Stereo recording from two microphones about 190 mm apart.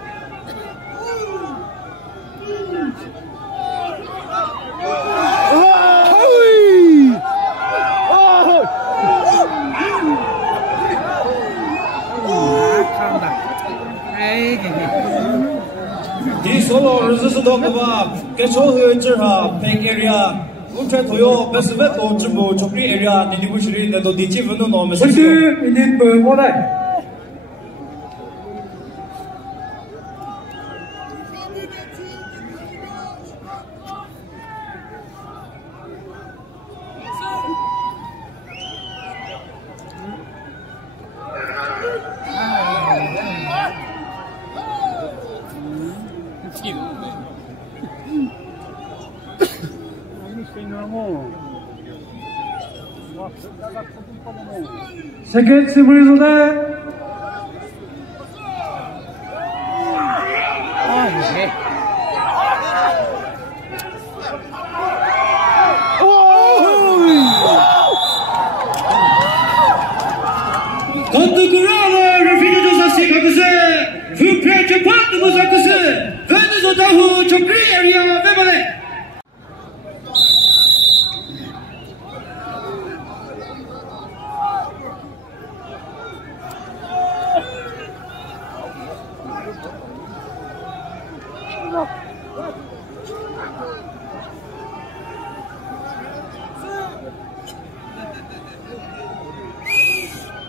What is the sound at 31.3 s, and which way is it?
Run, 55° right (ahead or behind).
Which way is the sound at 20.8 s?
10° right (ahead or behind).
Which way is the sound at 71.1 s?
15° right (ahead or behind).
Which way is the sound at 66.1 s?
65° right (ahead or behind).